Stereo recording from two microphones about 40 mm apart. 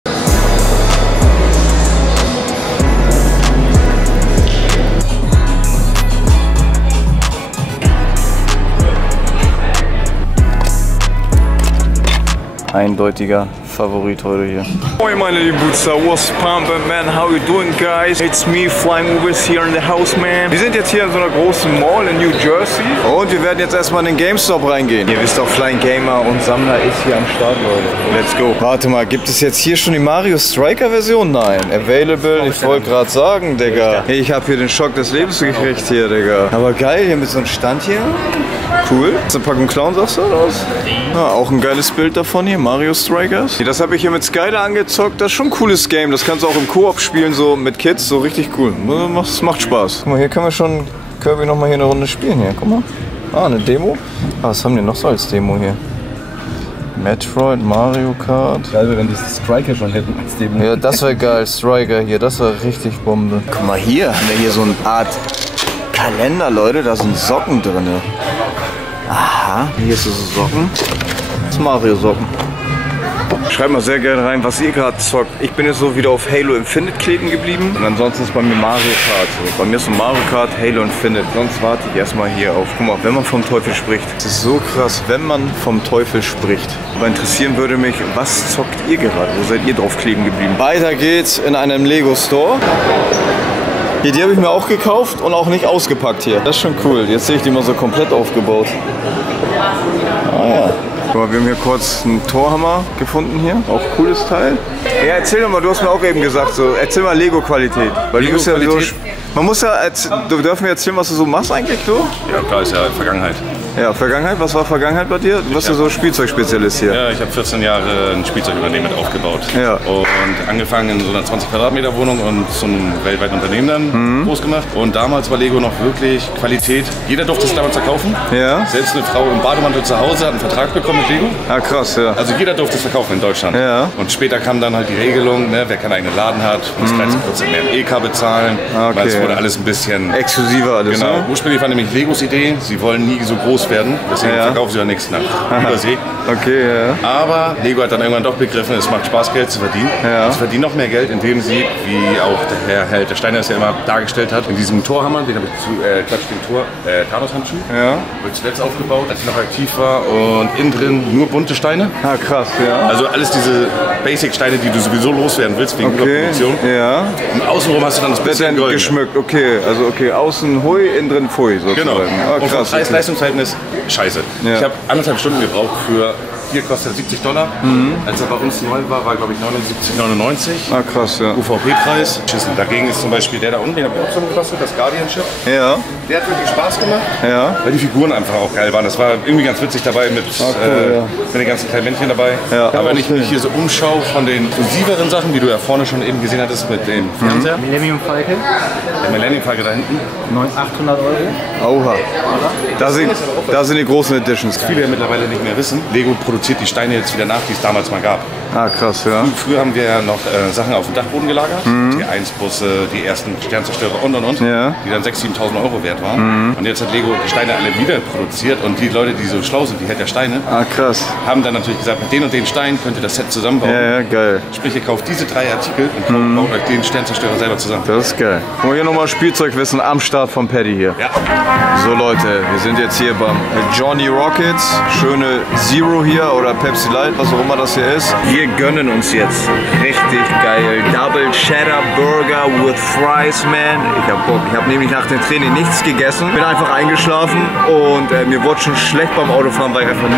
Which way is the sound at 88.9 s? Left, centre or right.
Centre.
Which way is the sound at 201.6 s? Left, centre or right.
Centre.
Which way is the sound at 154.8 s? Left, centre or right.
Left.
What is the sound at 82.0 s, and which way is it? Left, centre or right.
Speech, centre.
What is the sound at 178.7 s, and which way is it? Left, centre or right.
Speech, centre.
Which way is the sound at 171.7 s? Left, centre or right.
Centre.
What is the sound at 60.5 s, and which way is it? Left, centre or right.
Speech, centre.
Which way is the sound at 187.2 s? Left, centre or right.
Centre.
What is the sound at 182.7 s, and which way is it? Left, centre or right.
Speech, centre.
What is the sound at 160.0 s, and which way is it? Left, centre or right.
Speech, centre.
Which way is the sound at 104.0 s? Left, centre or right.
Left.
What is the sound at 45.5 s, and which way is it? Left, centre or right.
Speech, centre.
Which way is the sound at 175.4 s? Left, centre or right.
Left.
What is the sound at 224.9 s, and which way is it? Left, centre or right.
Speech, centre.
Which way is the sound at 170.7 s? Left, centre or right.
Centre.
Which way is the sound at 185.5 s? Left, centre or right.
Centre.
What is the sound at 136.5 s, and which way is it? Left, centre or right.
A man's voice, centre.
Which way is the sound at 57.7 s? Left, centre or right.
Left.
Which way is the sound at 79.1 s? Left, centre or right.
Left.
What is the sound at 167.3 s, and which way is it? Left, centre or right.
Speech, centre.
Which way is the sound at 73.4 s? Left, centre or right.
Centre.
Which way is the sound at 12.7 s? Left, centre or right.
Centre.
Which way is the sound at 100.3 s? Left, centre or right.
Centre.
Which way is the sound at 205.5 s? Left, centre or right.
Centre.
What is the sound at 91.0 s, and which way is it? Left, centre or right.
Speech, centre.